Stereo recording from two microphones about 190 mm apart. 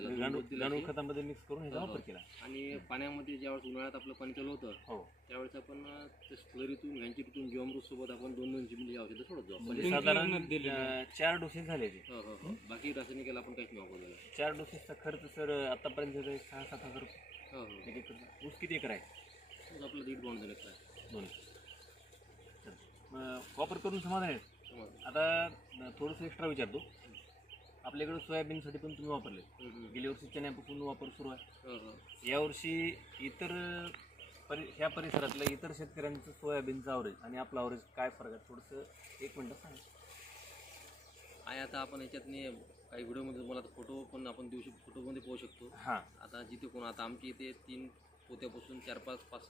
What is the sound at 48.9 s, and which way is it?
Speech, 5° left (ahead or behind).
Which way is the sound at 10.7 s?
5° left (ahead or behind).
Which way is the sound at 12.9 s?
20° left (ahead or behind).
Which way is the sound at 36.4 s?
15° right (ahead or behind).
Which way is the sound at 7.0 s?
20° left (ahead or behind).